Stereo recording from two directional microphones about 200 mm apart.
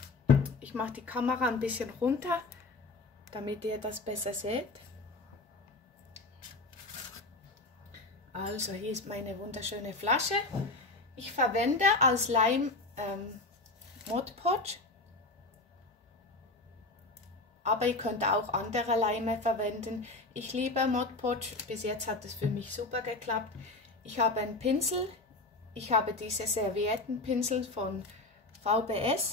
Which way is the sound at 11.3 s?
35° right (ahead or behind).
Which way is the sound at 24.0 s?
35° right (ahead or behind).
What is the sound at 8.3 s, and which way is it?
A woman's voice, 35° right (ahead or behind).